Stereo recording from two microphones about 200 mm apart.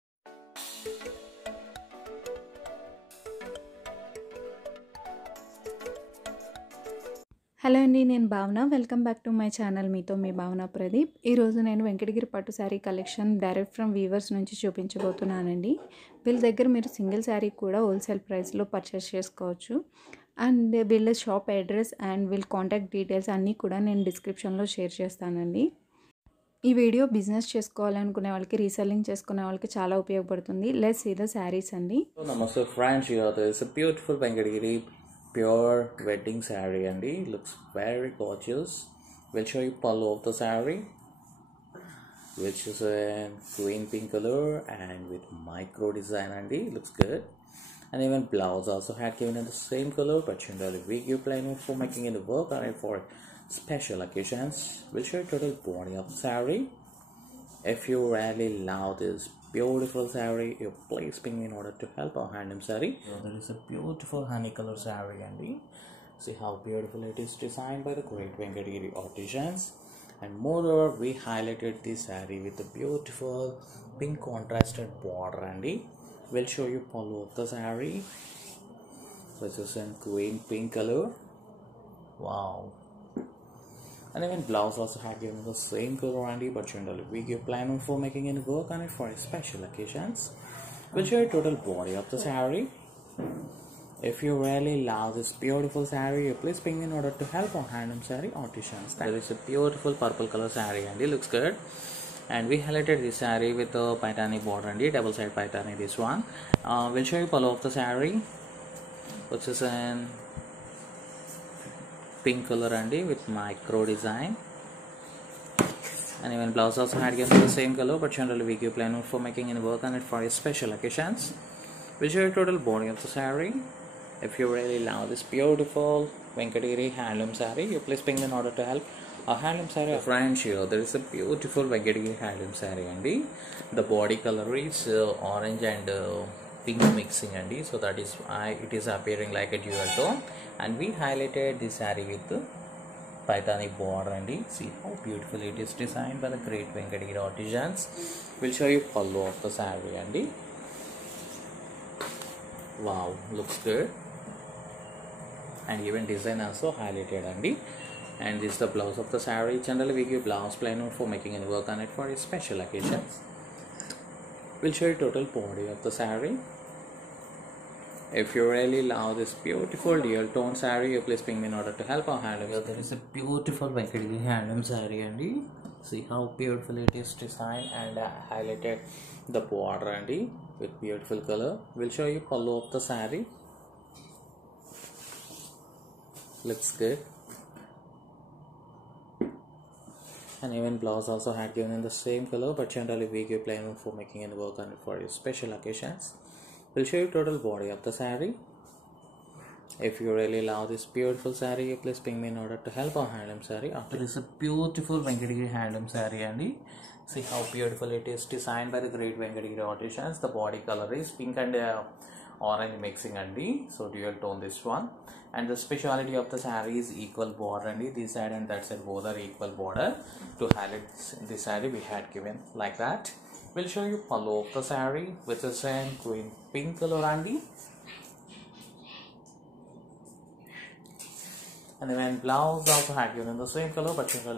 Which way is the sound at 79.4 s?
10° left (ahead or behind).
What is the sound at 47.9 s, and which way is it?
Speech, 15° left (ahead or behind).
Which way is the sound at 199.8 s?
Centre (ahead or behind).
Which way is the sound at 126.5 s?
5° right (ahead or behind).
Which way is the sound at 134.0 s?
Centre (ahead or behind).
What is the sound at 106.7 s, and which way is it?
Speech, 5° left (ahead or behind).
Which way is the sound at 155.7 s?
10° right (ahead or behind).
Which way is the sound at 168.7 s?
Centre (ahead or behind).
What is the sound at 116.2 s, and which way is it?
Speech, 5° left (ahead or behind).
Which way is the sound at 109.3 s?
5° left (ahead or behind).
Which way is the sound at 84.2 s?
10° left (ahead or behind).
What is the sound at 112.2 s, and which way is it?
Speech, centre (ahead or behind).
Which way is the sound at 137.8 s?
Centre (ahead or behind).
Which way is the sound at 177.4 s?
10° left (ahead or behind).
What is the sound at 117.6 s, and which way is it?
Speech, centre (ahead or behind).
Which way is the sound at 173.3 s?
20° left (ahead or behind).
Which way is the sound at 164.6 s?
Centre (ahead or behind).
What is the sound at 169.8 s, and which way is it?
Speech, 10° left (ahead or behind).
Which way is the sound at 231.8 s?
10° left (ahead or behind).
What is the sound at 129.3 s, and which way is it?
Speech, 10° right (ahead or behind).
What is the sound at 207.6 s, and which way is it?
Speech, 5° left (ahead or behind).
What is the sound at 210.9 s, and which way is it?
Speech, 10° left (ahead or behind).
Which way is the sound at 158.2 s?
Centre (ahead or behind).